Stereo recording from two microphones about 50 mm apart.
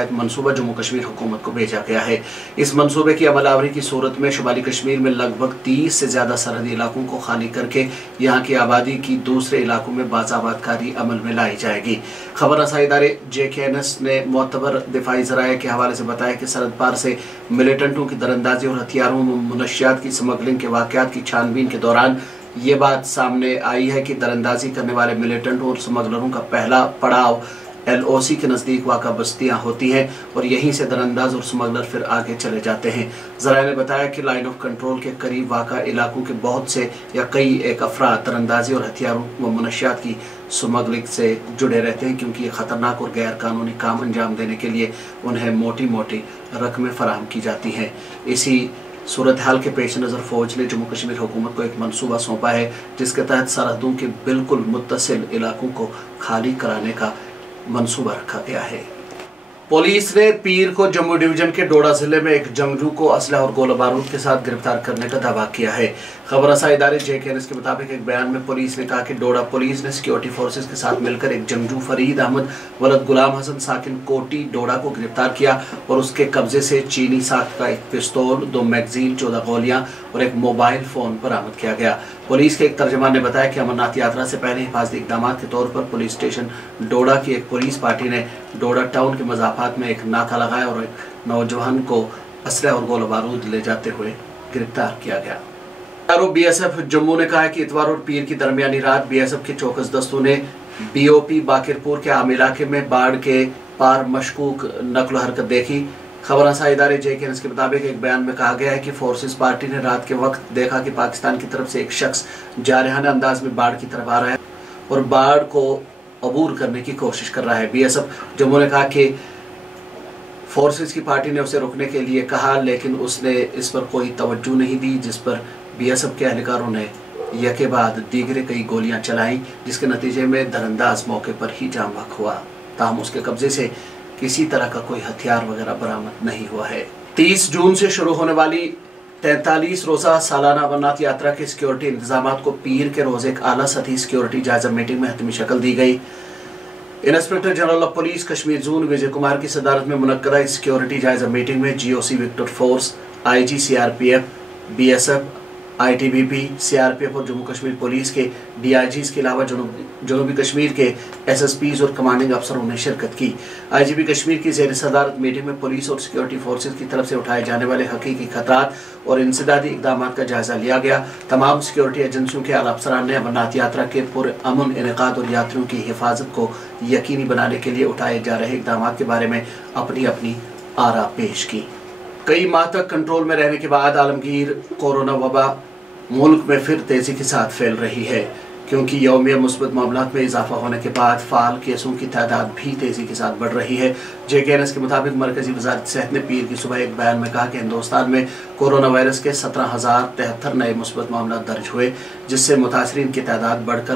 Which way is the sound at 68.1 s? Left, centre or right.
Centre.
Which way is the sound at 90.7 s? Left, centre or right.
Centre.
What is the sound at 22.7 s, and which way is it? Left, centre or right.
Speech, centre.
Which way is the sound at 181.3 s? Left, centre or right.
Centre.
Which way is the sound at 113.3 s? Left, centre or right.
Centre.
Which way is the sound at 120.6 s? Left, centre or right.
Centre.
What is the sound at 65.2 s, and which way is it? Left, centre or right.
Speech, centre.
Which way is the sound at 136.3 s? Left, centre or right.
Centre.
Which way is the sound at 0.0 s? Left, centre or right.
Centre.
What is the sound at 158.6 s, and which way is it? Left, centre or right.
Speech, centre.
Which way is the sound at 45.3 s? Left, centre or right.
Centre.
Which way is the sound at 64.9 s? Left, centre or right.
Centre.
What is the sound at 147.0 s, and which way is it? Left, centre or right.
Speech, centre.